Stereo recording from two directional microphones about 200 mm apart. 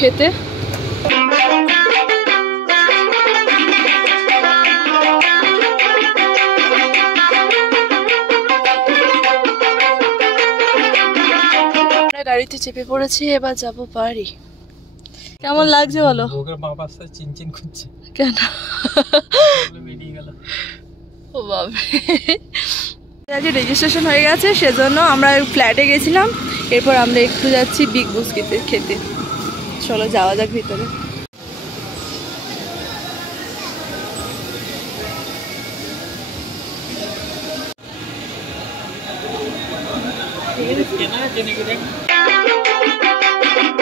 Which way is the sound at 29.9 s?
Centre (ahead or behind).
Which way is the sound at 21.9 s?
5° right (ahead or behind).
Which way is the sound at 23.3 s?
10° left (ahead or behind).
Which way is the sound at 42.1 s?
50° right (ahead or behind).